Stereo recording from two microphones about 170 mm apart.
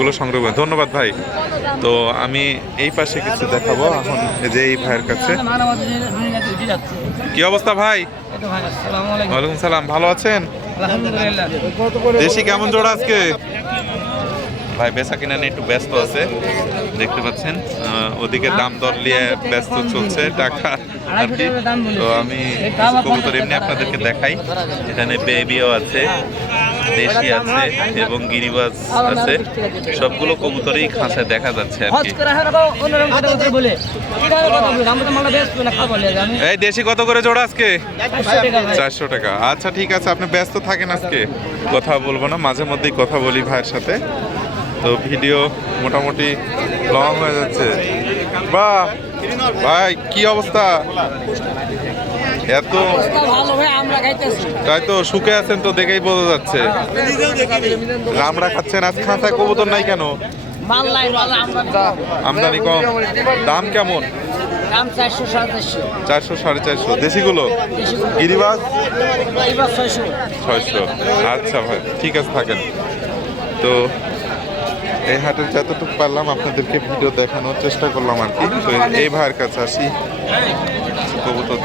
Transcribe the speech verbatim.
গুলো সংগ্রহ করেন। ধন্যবাদ ভাই। তো আমি এই পাশে কিছু দেখাবো এখন যে এই ভাইয়ের কাছে। কি অবস্থা ভাই? ওয়ালাইকুম সালাম, ভালো আছেন? দেশি কেমন জোড়া আজকে? ভাই বেচা কিনা নিয়ে একটু ব্যস্ত আছে, দেখতে পাচ্ছেন ওদিকে দাম দর নিয়ে ব্যস্ত চলছে টাকা আর কি। তো আমি কবুতর এমনি আপনাদেরকে দেখাই। এখানে বেবিও আছে, দেশি আছে এবং গিরিবাজ আছে, সবগুলো কবুতরই খাঁচায় দেখা যাচ্ছে আর কি। এই দেশি কত করে জোড়া আজকে? চারশো টাকা। আচ্ছা ঠিক আছে, আপনি ব্যস্ত থাকেন, আজকে কথা বলবো না, মাঝে মধ্যেই কথা বলি ভাইয়ের সাথে। তো ভিডিও মোটামুটি লং হয়ে যাচ্ছে। বাহ ভাই কি অবস্থা? এত তাই তো শুকে আছেন তো দেখেই বোঝা যাচ্ছে। আমরা খাচ্ছেন। আজ খাঁচায় কবুতর নাই কেন? আমদানি কম। দাম কেমন? চারশো সাড়ে চারশো। দেশিগুলো? গিরিবাজ ছয়শো। আচ্ছা ভাই ঠিক আছে, থাকেন। তো এই হাটের যতটুকু পারলাম আপনাদেরকে ভিডিও দেখানোর চেষ্টা করলাম আর কি। তো এই ভাইয়ের কাছে আসি কবুতর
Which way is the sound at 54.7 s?
Centre (ahead or behind).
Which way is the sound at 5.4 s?
20° left (ahead or behind).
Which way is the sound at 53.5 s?
30° left (ahead or behind).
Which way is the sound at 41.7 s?
Centre (ahead or behind).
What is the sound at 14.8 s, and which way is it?
Speech, centre (ahead or behind).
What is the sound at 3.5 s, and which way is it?
Speech, 25° left (ahead or behind).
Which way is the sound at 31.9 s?
15° left (ahead or behind).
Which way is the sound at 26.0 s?
70° left (ahead or behind).